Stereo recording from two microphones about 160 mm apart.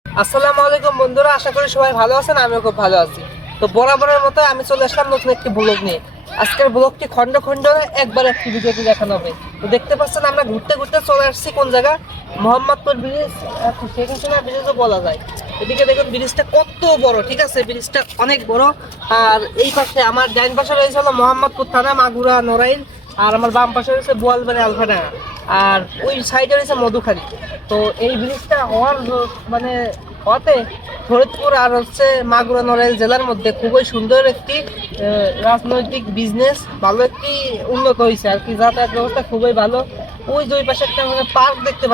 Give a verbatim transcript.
আসসালামু আলাইকুম বন্ধুরা, আশা করি সবাই ভালো আছেন। আমিও খুব ভালো আছি। তো বরাবরের মতো আমি চলে আসলাম নতুন একটি ব্লগ নিয়ে। আজকের ব্লগটি খন্ড খন্ড একবার একটি ভিডিওতে দেখানো হবে। তো দেখতে পাচ্ছেন আমরা ঘুরতে ঘুরতে চলে আসছি কোন জায়গা, মোহাম্মদপুর ব্রিজ, শেখ হাসিনা ব্রিজও বলা যায়। এদিকে দেখুন ব্রিজটা কত বড়, ঠিক আছে, ব্রিজটা অনেক বড়। আর এই পাশে আমার ডাইন পাশে রয়েছে হলো মোহাম্মদপুর থানা, মাগুরা, নড়াইল। আর আমার বাম পাশে রয়েছে বোয়ালবাড়ি, আলফাডাঙ্গা। আর ওই সাইডে রয়েছে মধুখালী। তো এই ব্রিজটা হওয়ার মানে হতে ফরিদপুর আর হচ্ছে মাগুরা, নড়াইল জেলার মধ্যে খুবই সুন্দর একটি রাজনৈতিক বিজনেস, ভালো একটি উন্নত হয়েছে আর কি। যাতায়াত ব্যবস্থা খুবই ভালো। ওই দুই পাশে একটা মানে পার্ক দেখতে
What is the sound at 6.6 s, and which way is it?
Speech, 35° left (ahead or behind).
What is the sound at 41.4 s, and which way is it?
Speech, 30° left (ahead or behind).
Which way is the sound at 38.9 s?
10° left (ahead or behind).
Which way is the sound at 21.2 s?
5° left (ahead or behind).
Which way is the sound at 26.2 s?
30° left (ahead or behind).